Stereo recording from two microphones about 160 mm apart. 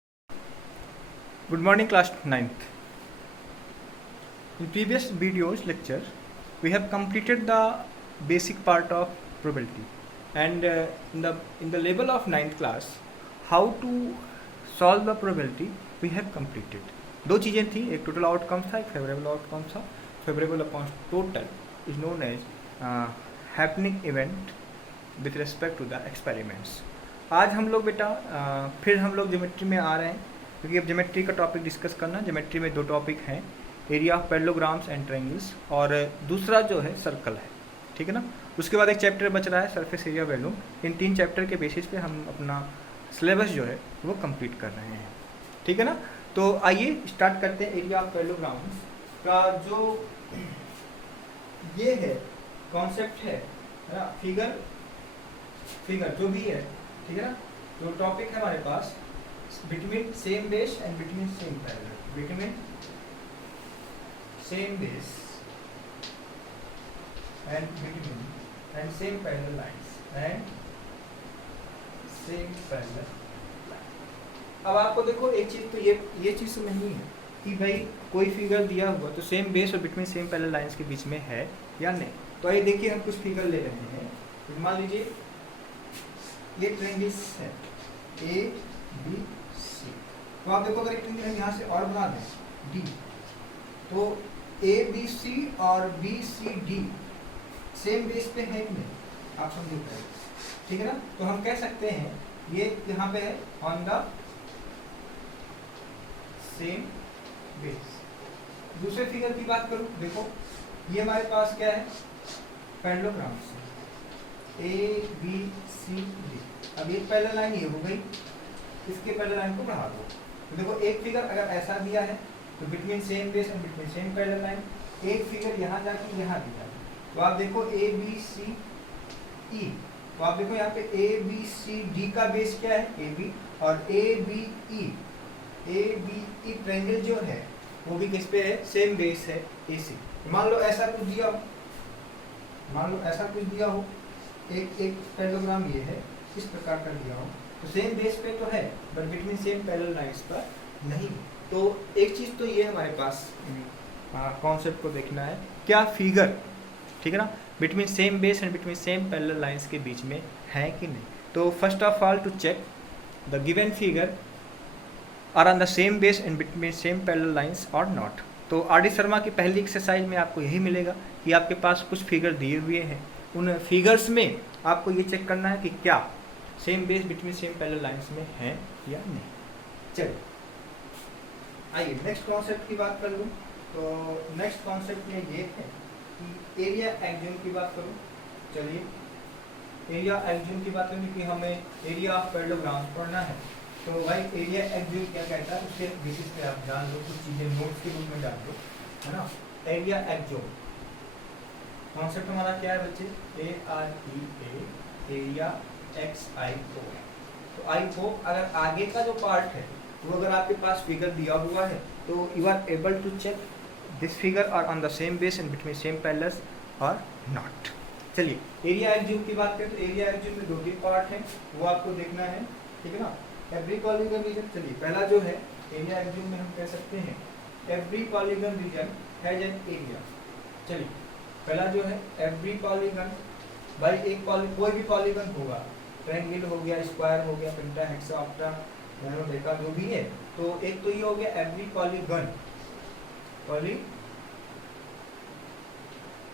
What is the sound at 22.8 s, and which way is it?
Speech, 10° left (ahead or behind).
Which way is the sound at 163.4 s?
45° left (ahead or behind).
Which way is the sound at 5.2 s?
10° left (ahead or behind).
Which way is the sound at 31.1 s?
15° right (ahead or behind).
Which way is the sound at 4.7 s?
30° left (ahead or behind).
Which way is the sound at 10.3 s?
30° left (ahead or behind).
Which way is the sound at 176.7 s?
35° left (ahead or behind).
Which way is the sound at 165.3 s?
Centre (ahead or behind).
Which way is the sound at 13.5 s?
15° left (ahead or behind).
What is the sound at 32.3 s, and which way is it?
Speech, 5° left (ahead or behind).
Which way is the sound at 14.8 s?
10° left (ahead or behind).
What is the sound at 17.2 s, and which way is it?
Speech, 5° left (ahead or behind).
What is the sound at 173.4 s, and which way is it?
Speech, 35° left (ahead or behind).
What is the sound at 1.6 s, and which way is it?
A man's voice, 5° left (ahead or behind).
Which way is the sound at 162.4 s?
25° left (ahead or behind).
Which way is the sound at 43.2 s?
5° left (ahead or behind).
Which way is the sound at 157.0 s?
5° right (ahead or behind).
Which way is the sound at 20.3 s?
40° left (ahead or behind).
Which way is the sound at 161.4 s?
5° left (ahead or behind).